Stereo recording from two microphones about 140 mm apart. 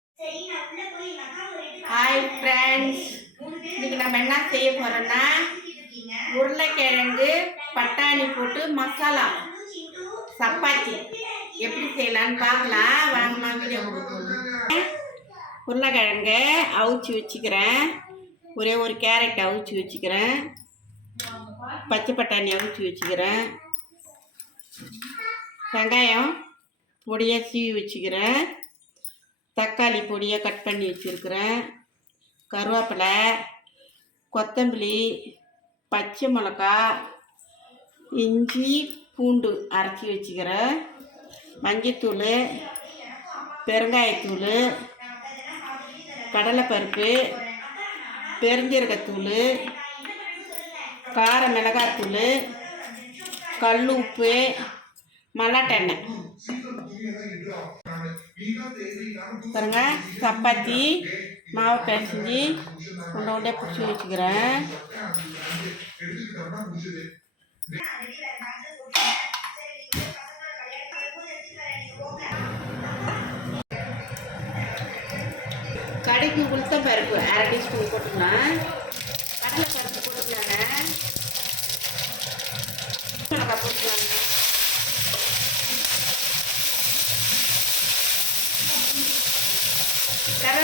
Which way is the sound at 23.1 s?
50° left (ahead or behind).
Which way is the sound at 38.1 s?
70° left (ahead or behind).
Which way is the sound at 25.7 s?
40° left (ahead or behind).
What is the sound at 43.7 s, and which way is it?
Speech, 55° left (ahead or behind).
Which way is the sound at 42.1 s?
60° left (ahead or behind).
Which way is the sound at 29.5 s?
40° left (ahead or behind).